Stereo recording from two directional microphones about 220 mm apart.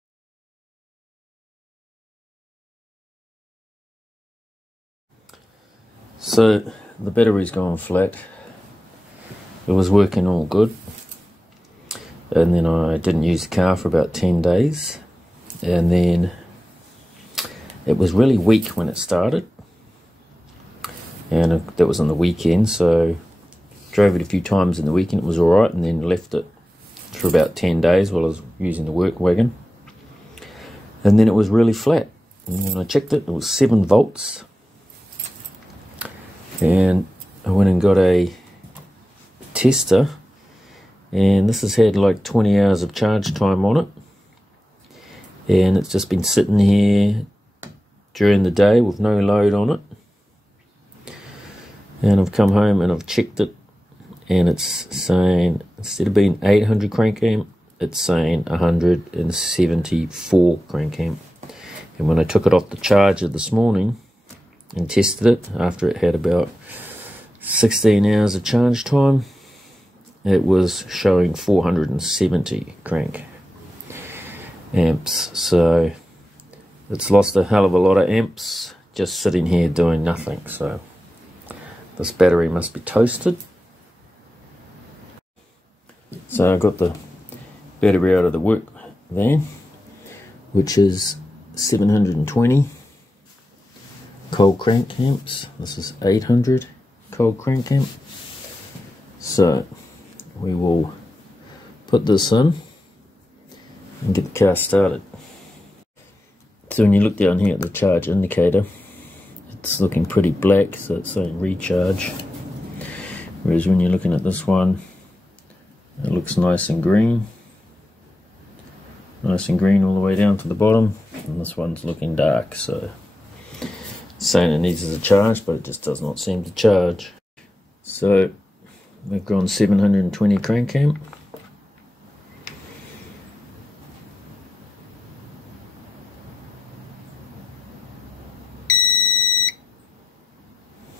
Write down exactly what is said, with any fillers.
So the battery's gone flat. It was working all good, and then I didn't use the car for about ten days, and then it was really weak when it started, and that was on the weekend, so drove it a few times in the weekend. It was alright, and then left it for about ten days while I was using the work wagon, and then it was really flat. And when I checked it, it was seven volts. And I went and got a tester, and this has had like twenty hours of charge time on it, and it's just been sitting here during the day with no load on it. And I've come home and I've checked it, and it's saying, instead of being eight hundred crank amp, it's saying one hundred seventy-four crank amp. And when I took it off the charger this morning and tested it after it had about sixteen hours of charge time, it was showing four hundred seventy crank amps. So it's lost a hell of a lot of amps just sitting here doing nothing. So this battery must be toasted. So I got the battery out of the work van, which is seven hundred twenty cold crank amps. This is eight hundred cold crank amp. So we will put this in and get the car started. So when you look down here at the charge indicator, it's looking pretty black, so it's saying recharge. Whereas when you're looking at this one, it looks nice and green. Nice and green all the way down to the bottom. And this one's looking dark, so saying it needs a charge, but it just does not seem to charge. So we've gone seven hundred twenty crank amp.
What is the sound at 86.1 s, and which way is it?
Speech, 10° left (ahead or behind).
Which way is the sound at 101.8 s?
20° left (ahead or behind).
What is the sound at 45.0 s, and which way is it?
Speech, centre (ahead or behind).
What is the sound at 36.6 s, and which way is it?
Speech, centre (ahead or behind).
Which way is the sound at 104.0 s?
15° left (ahead or behind).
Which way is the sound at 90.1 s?
15° left (ahead or behind).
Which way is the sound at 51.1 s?
5° right (ahead or behind).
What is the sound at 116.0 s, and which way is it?
Speech, 5° left (ahead or behind).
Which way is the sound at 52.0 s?
Centre (ahead or behind).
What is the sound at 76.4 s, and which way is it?
Speech, 5° right (ahead or behind).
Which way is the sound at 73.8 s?
10° right (ahead or behind).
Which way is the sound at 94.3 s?
20° left (ahead or behind).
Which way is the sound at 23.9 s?
Centre (ahead or behind).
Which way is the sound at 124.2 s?
Centre (ahead or behind).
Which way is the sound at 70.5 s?
Centre (ahead or behind).